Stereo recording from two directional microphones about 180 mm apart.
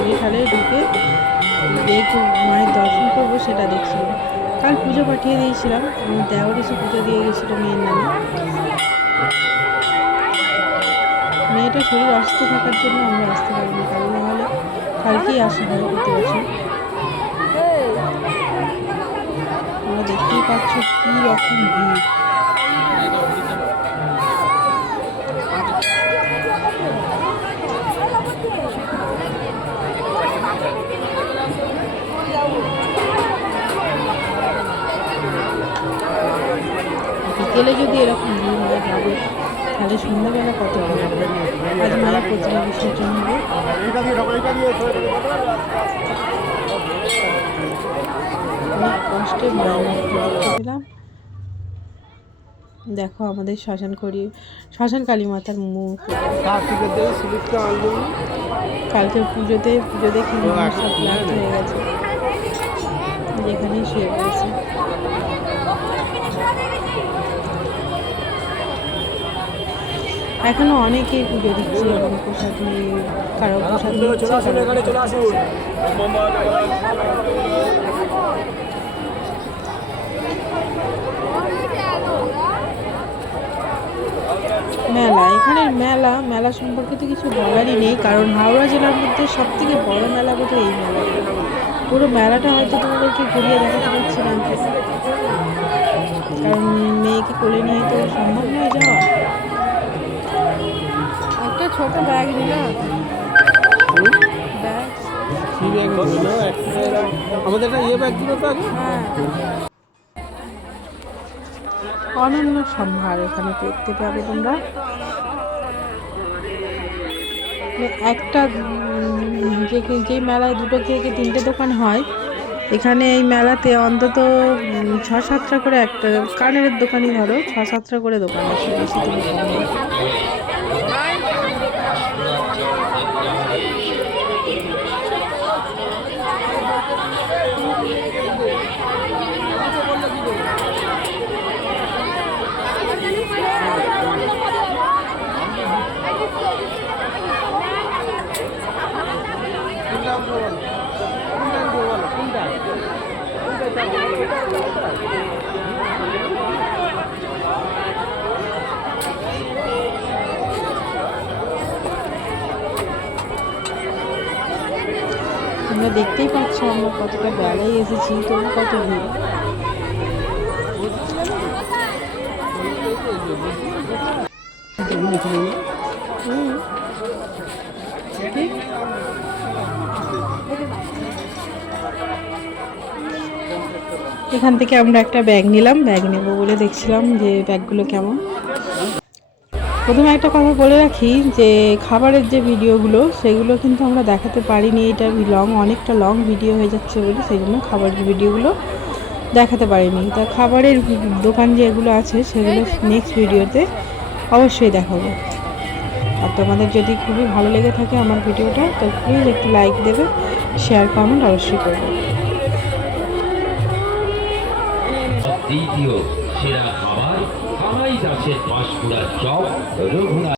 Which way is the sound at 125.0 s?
45° left (ahead or behind).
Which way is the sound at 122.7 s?
50° left (ahead or behind).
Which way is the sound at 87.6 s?
45° left (ahead or behind).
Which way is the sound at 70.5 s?
35° left (ahead or behind).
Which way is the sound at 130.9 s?
Centre (ahead or behind).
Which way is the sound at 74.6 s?
25° right (ahead or behind).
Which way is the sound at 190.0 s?
40° left (ahead or behind).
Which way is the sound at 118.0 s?
30° left (ahead or behind).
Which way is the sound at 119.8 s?
25° left (ahead or behind).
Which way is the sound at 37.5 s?
40° left (ahead or behind).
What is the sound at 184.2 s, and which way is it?
A woman's voice, 30° left (ahead or behind).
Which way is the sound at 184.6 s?
50° left (ahead or behind).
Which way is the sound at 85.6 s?
35° left (ahead or behind).